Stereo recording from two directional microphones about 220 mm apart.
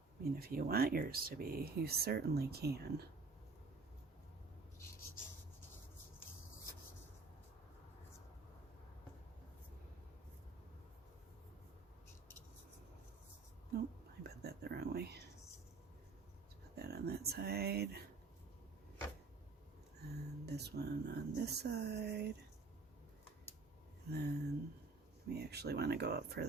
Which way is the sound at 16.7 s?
45° right (ahead or behind).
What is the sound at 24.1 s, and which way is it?
Speech, 50° right (ahead or behind).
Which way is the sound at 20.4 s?
50° right (ahead or behind).